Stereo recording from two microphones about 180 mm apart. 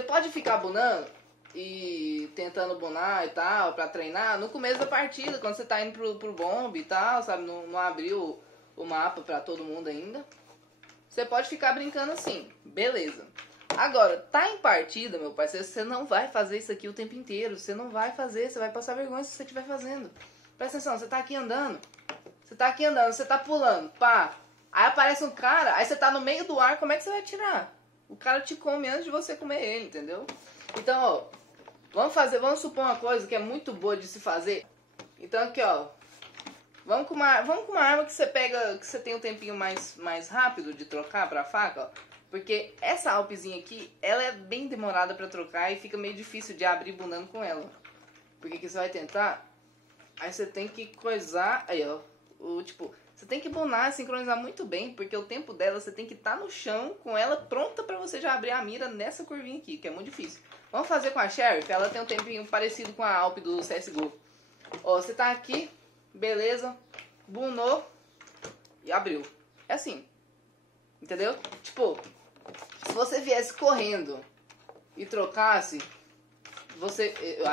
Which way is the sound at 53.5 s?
10° left (ahead or behind).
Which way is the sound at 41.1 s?
20° left (ahead or behind).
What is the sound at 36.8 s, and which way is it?
Speech, 15° left (ahead or behind).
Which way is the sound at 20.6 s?
20° left (ahead or behind).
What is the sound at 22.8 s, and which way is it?
Speech, 20° left (ahead or behind).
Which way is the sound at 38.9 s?
5° left (ahead or behind).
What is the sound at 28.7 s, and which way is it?
Speech, 10° left (ahead or behind).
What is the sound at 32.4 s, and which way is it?
Speech, 15° left (ahead or behind).